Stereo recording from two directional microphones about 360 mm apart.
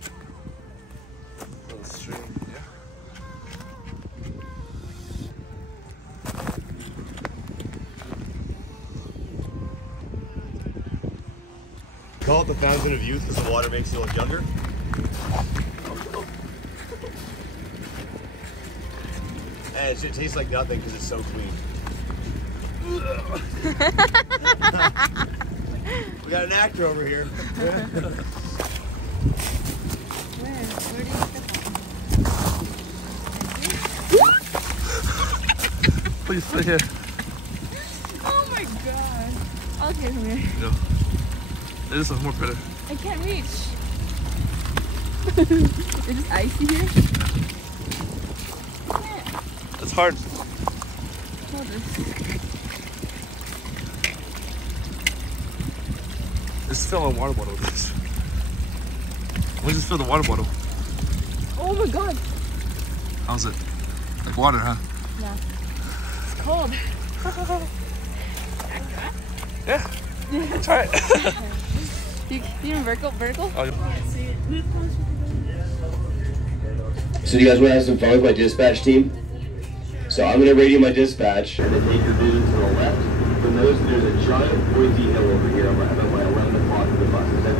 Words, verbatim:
Little stream, yeah. Call it the fountain of youth because the water makes you look younger. And it tastes like nothing because it's so clean. We got an actor over here. Where? Where do you get Please sit here. Oh my god. Okay, come here. No. This is more better. I can't reach. Is it icy here? Yeah. It's hard. Hold this. Just fill a water bottle with this. We just fill the water bottle. Oh my god. How's it? Like water, huh? Yeah. It's cold. Yeah. Yeah. Try it. you, you in vertical? Vertical? Oh, yeah. So you guys want to have some fun with my dispatch team? So I'm going to radio my dispatch and then take your vision to the left. You'll notice there's a giant pointy hill over here about my eleven o'clock in the bus.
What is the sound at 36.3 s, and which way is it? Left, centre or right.
Speech, centre.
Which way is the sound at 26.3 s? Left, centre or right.
Left.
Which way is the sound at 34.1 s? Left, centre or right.
Right.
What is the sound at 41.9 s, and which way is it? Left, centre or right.
Speech, centre.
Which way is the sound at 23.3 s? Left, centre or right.
Centre.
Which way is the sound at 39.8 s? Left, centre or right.
Right.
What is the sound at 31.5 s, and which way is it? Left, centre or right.
Clip-clop, right.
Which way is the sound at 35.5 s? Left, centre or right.
Right.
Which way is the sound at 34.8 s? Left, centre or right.
Centre.